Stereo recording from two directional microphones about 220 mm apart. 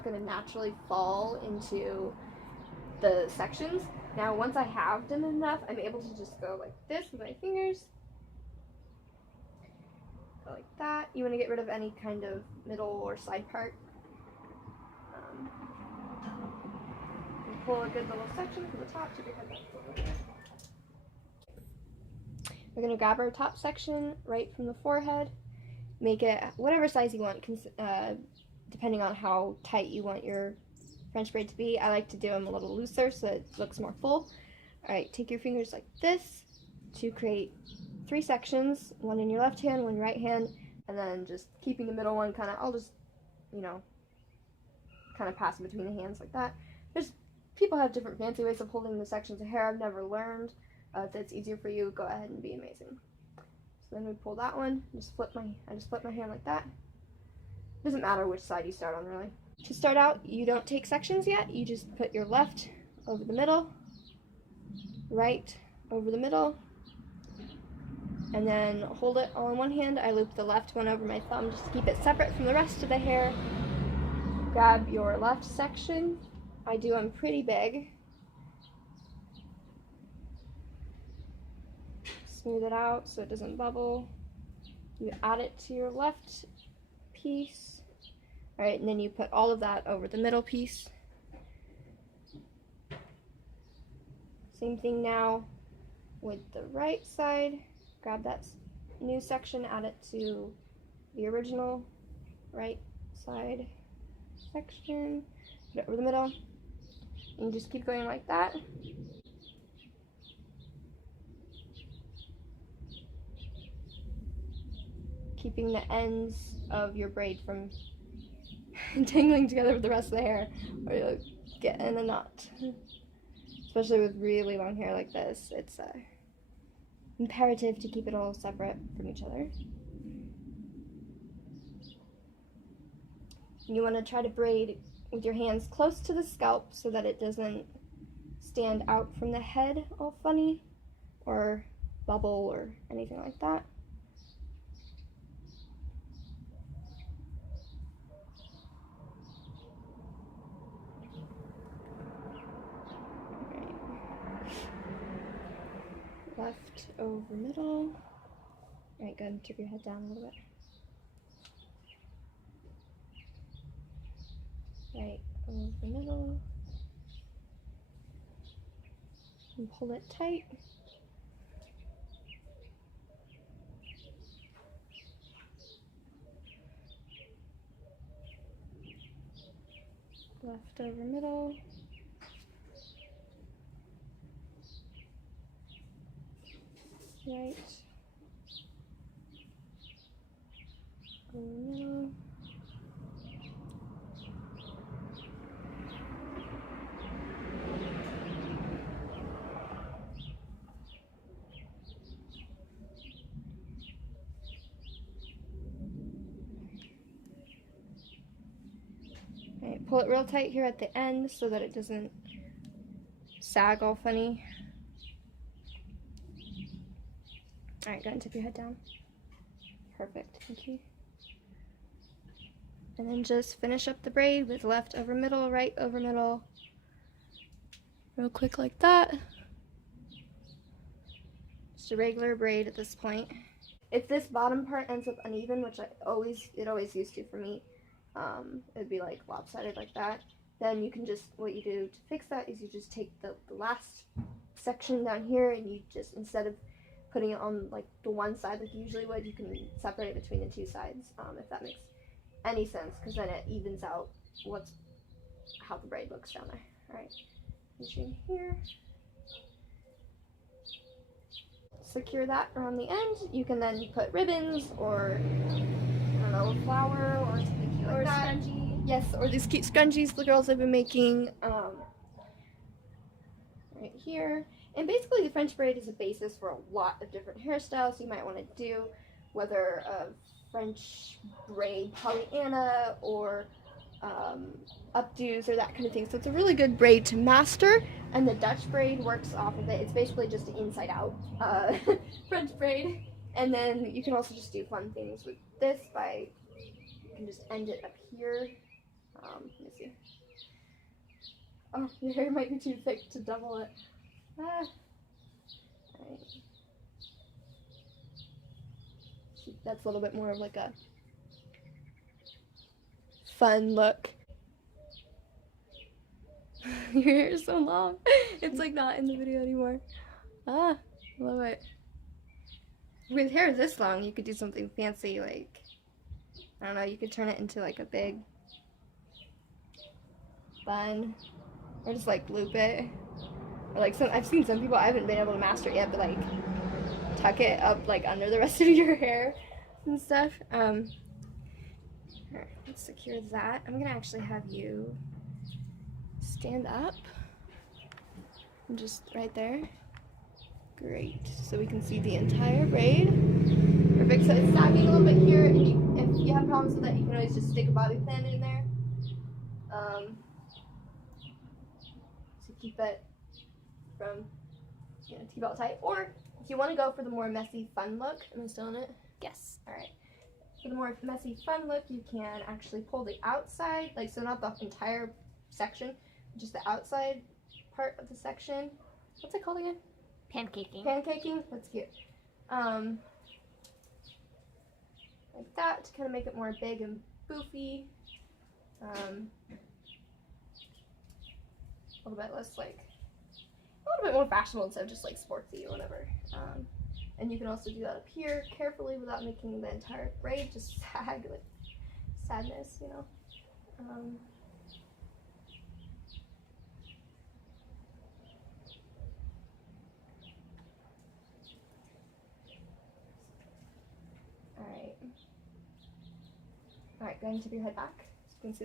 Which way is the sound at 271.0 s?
50° right (ahead or behind).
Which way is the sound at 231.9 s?
50° right (ahead or behind).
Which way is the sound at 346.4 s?
45° right (ahead or behind).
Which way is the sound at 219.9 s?
35° right (ahead or behind).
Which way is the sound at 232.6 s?
50° right (ahead or behind).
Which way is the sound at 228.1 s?
50° right (ahead or behind).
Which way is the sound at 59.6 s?
30° right (ahead or behind).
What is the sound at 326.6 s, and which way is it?
Speech, 50° right (ahead or behind).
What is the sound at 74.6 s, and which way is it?
A woman's voice, 15° right (ahead or behind).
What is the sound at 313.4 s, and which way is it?
Speech, 35° right (ahead or behind).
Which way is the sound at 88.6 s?
30° right (ahead or behind).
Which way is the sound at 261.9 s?
20° right (ahead or behind).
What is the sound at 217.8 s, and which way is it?
A woman's voice, 45° right (ahead or behind).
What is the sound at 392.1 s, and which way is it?
Speech, 15° right (ahead or behind).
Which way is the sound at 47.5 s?
15° right (ahead or behind).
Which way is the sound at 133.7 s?
35° right (ahead or behind).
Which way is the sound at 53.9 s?
5° right (ahead or behind).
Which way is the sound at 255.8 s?
10° right (ahead or behind).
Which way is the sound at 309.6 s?
30° right (ahead or behind).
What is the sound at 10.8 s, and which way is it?
Speech, 5° right (ahead or behind).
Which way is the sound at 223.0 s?
45° right (ahead or behind).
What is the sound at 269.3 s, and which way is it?
A woman's voice, 50° right (ahead or behind).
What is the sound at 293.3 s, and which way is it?
A woman's voice, 25° right (ahead or behind).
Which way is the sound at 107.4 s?
15° right (ahead or behind).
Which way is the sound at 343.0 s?
50° right (ahead or behind).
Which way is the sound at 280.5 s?
20° right (ahead or behind).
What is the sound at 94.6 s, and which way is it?
A woman's voice, 30° right (ahead or behind).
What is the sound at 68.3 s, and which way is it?
A woman's voice, 35° right (ahead or behind).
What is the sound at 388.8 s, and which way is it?
Speech, 10° right (ahead or behind).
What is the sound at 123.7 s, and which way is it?
A woman's voice, 35° right (ahead or behind).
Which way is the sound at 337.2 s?
35° right (ahead or behind).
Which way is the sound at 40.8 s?
15° right (ahead or behind).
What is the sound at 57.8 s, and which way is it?
Speech, 10° right (ahead or behind).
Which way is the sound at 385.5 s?
15° right (ahead or behind).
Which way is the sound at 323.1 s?
55° right (ahead or behind).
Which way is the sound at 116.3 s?
25° right (ahead or behind).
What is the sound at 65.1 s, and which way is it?
A woman's voice, 35° right (ahead or behind).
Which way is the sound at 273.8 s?
25° right (ahead or behind).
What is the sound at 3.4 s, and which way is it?
A woman's voice, 10° right (ahead or behind).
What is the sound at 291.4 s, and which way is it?
A woman's voice, 25° right (ahead or behind).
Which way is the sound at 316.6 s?
40° right (ahead or behind).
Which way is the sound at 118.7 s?
45° right (ahead or behind).